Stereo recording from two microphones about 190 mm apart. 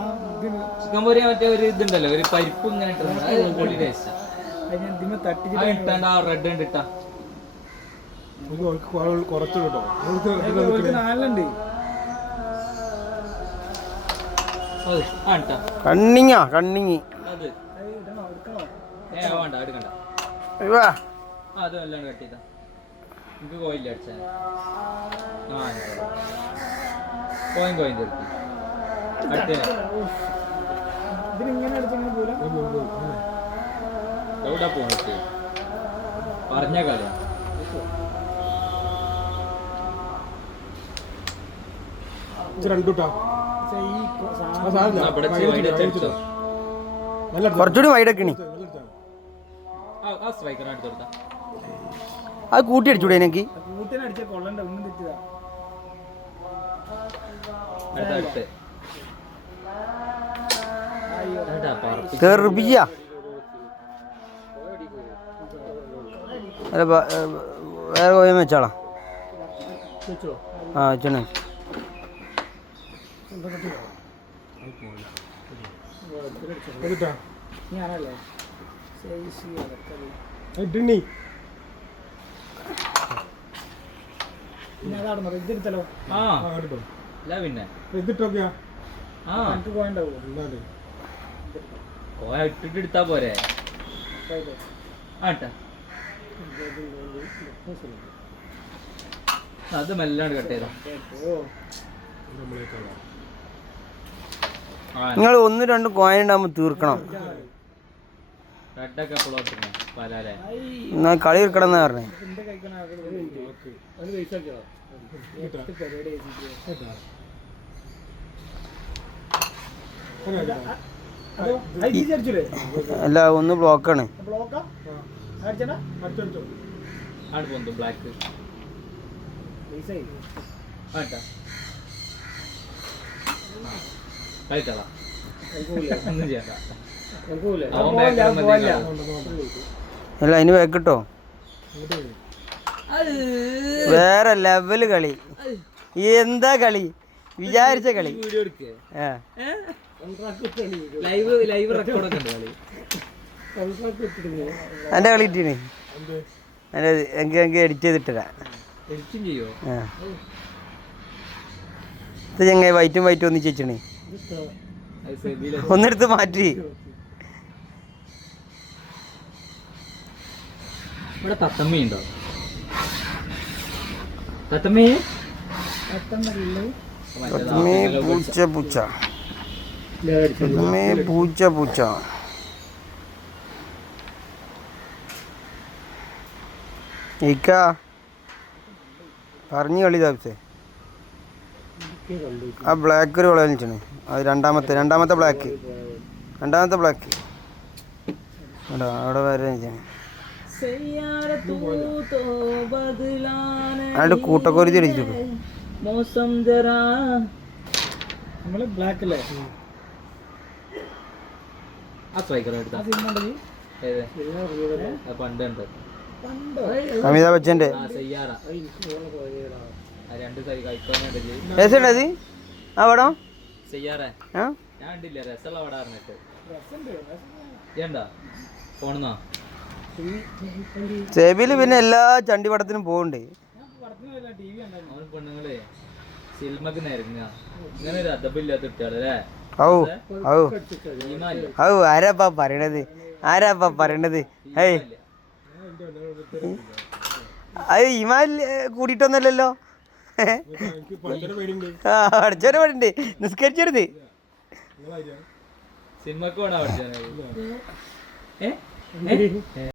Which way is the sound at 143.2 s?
30° right (ahead or behind).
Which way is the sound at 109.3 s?
10° right (ahead or behind).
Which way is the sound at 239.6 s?
15° right (ahead or behind).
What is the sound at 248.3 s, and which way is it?
Speech, 15° right (ahead or behind).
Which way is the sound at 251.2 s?
35° right (ahead or behind).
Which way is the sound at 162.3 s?
15° right (ahead or behind).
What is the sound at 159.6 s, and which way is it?
Speech, centre (ahead or behind).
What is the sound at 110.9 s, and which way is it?
Speech, 15° right (ahead or behind).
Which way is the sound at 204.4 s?
20° right (ahead or behind).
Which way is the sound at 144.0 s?
15° right (ahead or behind).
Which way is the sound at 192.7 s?
15° right (ahead or behind).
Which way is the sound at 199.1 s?
20° right (ahead or behind).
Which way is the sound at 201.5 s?
30° right (ahead or behind).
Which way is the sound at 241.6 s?
15° right (ahead or behind).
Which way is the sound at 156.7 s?
15° right (ahead or behind).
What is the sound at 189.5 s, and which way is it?
A man's voice, 15° right (ahead or behind).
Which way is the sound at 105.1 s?
15° right (ahead or behind).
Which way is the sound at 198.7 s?
Centre (ahead or behind).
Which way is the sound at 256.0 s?
30° right (ahead or behind).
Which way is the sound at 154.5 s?
10° right (ahead or behind).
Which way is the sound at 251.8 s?
15° right (ahead or behind).